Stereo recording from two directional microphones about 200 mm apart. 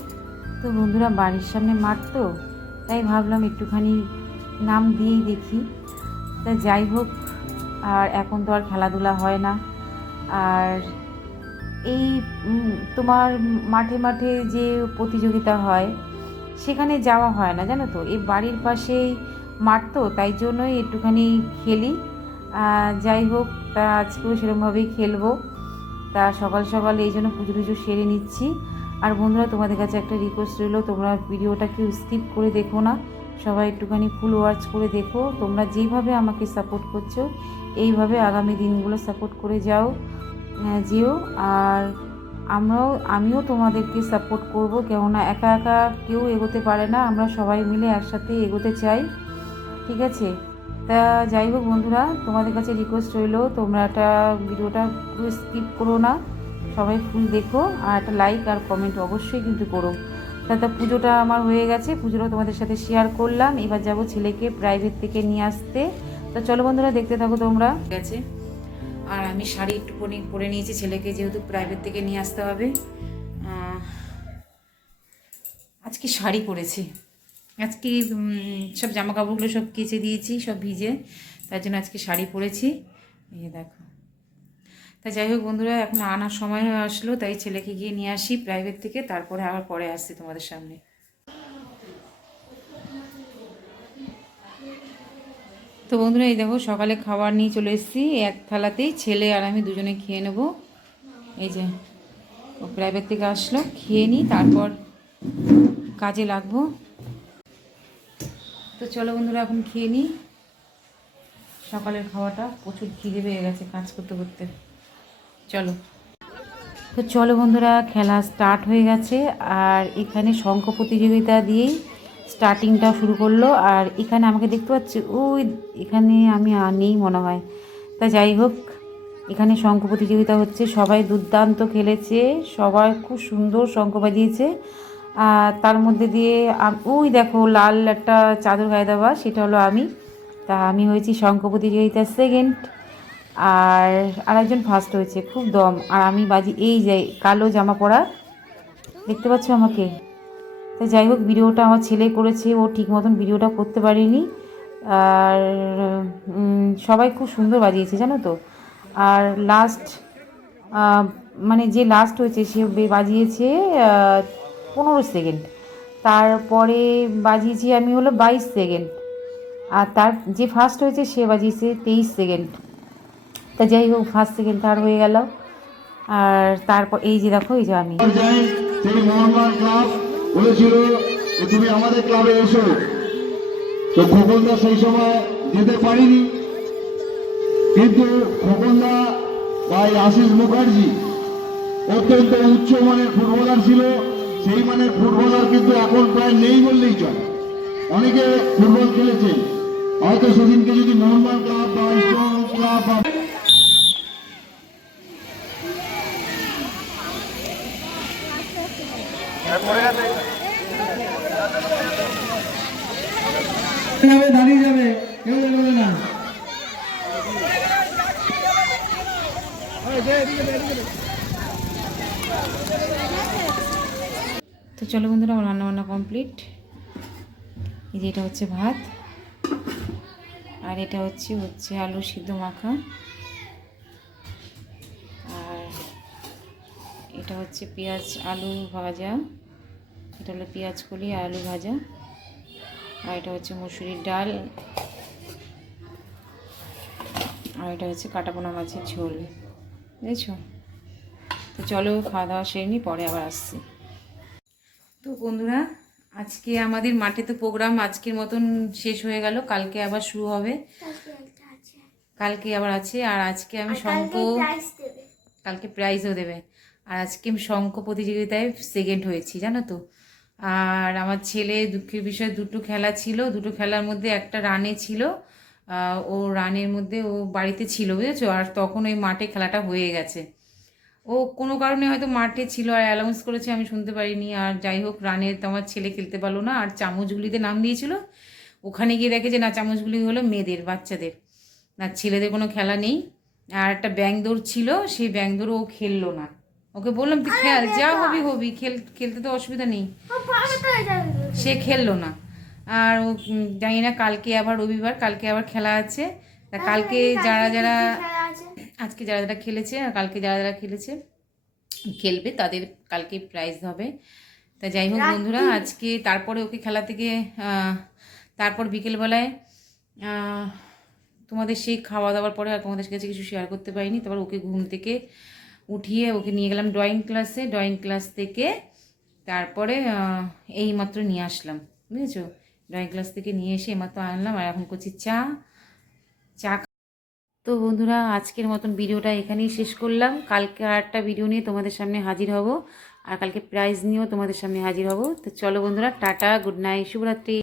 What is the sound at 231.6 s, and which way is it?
A woman's voice, centre (ahead or behind).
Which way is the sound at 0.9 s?
10° right (ahead or behind).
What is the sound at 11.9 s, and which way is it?
Music, 20° left (ahead or behind).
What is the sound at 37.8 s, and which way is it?
A woman's voice, 10° right (ahead or behind).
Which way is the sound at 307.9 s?
10° right (ahead or behind).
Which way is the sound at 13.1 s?
10° right (ahead or behind).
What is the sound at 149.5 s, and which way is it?
A woman's voice, 10° right (ahead or behind).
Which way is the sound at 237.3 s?
5° right (ahead or behind).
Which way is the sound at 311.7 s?
Centre (ahead or behind).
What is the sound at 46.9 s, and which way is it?
A woman's voice, 10° right (ahead or behind).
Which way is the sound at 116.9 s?
5° right (ahead or behind).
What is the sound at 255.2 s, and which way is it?
A child's voice, 5° right (ahead or behind).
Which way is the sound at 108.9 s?
10° right (ahead or behind).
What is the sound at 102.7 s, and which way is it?
Speech, 10° right (ahead or behind).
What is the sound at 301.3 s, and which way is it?
A woman's voice, 5° left (ahead or behind).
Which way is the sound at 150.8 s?
5° right (ahead or behind).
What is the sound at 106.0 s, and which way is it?
Speech, centre (ahead or behind).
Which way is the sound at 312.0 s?
5° left (ahead or behind).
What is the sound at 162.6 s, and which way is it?
A woman's voice, 10° right (ahead or behind).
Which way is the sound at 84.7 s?
Centre (ahead or behind).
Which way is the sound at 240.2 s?
5° right (ahead or behind).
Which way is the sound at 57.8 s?
10° right (ahead or behind).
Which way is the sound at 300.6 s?
10° right (ahead or behind).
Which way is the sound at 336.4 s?
5° left (ahead or behind).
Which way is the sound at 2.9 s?
10° right (ahead or behind).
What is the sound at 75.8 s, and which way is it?
Speech, centre (ahead or behind).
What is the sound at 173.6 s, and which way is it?
A woman's voice, 10° right (ahead or behind).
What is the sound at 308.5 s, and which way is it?
A woman's voice, centre (ahead or behind).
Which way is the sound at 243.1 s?
5° right (ahead or behind).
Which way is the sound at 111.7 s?
Centre (ahead or behind).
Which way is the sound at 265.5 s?
5° left (ahead or behind).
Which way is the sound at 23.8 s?
10° right (ahead or behind).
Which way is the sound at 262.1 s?
Centre (ahead or behind).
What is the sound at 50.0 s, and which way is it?
A woman's voice, 10° right (ahead or behind).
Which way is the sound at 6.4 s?
10° right (ahead or behind).